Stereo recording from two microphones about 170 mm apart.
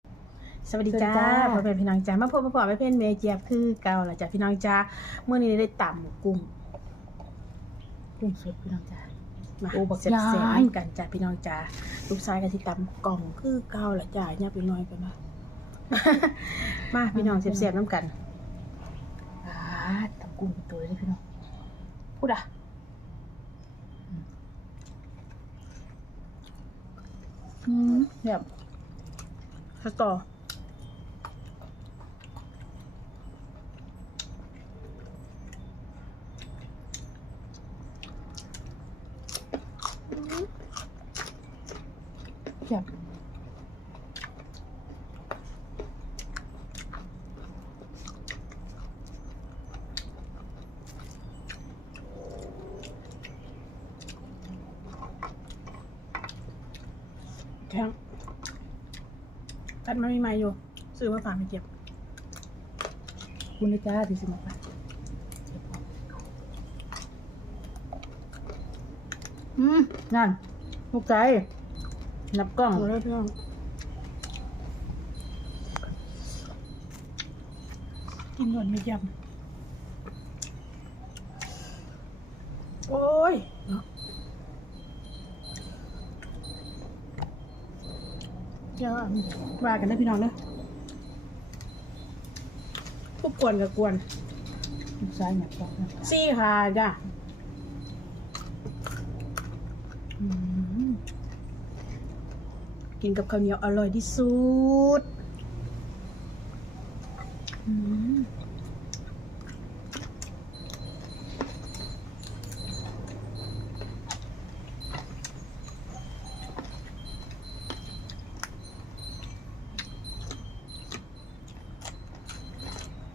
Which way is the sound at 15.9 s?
20° left (ahead or behind).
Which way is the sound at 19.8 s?
10° left (ahead or behind).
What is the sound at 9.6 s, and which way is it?
A woman's voice, 15° left (ahead or behind).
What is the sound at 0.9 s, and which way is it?
A woman's voice, 15° left (ahead or behind).